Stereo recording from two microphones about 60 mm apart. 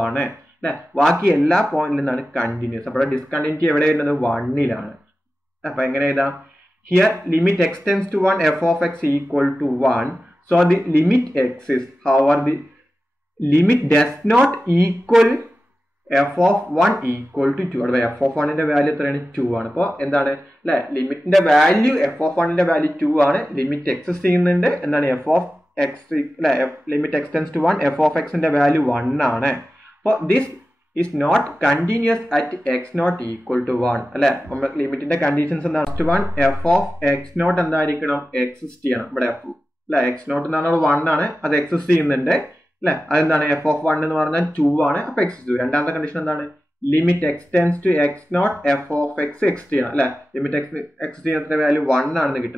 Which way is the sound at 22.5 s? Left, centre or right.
Left.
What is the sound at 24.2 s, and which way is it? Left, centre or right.
Speech, left.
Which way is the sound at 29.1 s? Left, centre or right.
Centre.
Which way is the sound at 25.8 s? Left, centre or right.
Centre.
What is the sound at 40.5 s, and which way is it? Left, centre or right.
Speech, left.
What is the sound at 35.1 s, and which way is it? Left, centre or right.
Speech, centre.